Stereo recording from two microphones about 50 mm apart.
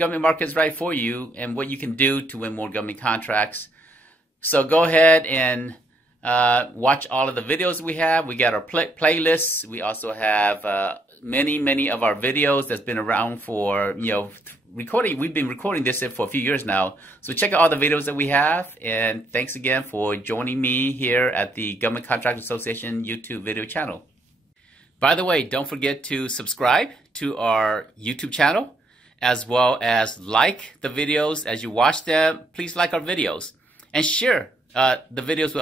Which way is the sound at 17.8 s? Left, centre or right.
Left.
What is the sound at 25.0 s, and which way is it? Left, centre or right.
Speech, left.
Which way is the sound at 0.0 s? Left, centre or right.
Left.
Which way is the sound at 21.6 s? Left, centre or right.
Left.